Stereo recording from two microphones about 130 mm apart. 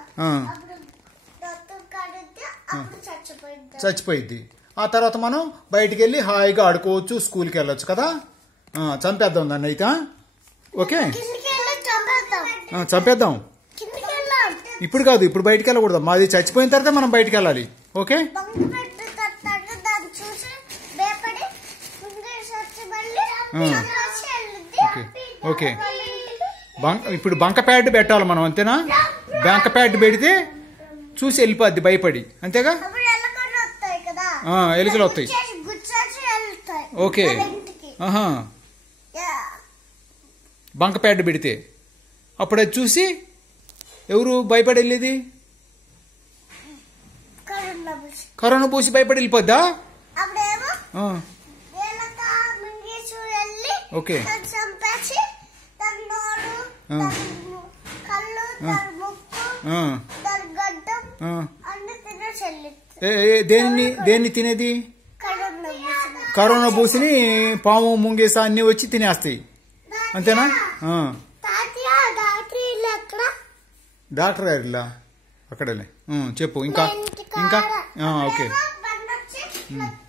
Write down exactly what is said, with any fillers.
చచ్చిపోయింది. ఆ తర్వాత మనం బయటికి వెళ్ళి హాయిగా ఆడుకోవచ్చు, స్కూల్కి వెళ్ళొచ్చు కదా. చంపేద్దాం దాన్ని అయితే. ఓకే చంపేద్దాం. ఇప్పుడు కాదు, ఇప్పుడు బయటికి వెళ్ళకూడదు. మాది చచ్చిపోయిన తర్వాత మనం బయటికి వెళ్ళాలి. ఓకే ఓకే ఇప్పుడు బంక ప్యాడ్ పెట్టాలి మనం, అంతేనా? బంక ప్యాడ్ పెడితే చూసి వెళ్ళిపోద్ది భయపడి, అంతేగా? ఎలుకలు వస్తాయి. ఓకే బంక ప్యాడ్ పెడితే అప్పుడు అది చూసి ఎవరు భయపడి వెళ్ళేది? కరోనా పూసి భయపడి వెళ్ళిపోద్దా? ఓకే దేన్ని దేన్ని తినేది? కరోనా పూసిని పాము, ముంగేస అన్ని వచ్చి తినేస్తాయి, అంతేనా? డాక్టర్ గారిలా అక్కడలే చెప్పు. ఇంకా ఇంకా ఓకే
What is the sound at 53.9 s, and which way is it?
Speech, 10° left (ahead or behind).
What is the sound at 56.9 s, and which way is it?
Speech, 10° left (ahead or behind).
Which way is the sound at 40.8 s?
5° left (ahead or behind).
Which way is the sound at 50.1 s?
20° right (ahead or behind).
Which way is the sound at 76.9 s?
25° left (ahead or behind).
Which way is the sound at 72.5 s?
40° left (ahead or behind).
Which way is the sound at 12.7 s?
15° left (ahead or behind).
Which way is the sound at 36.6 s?
5° left (ahead or behind).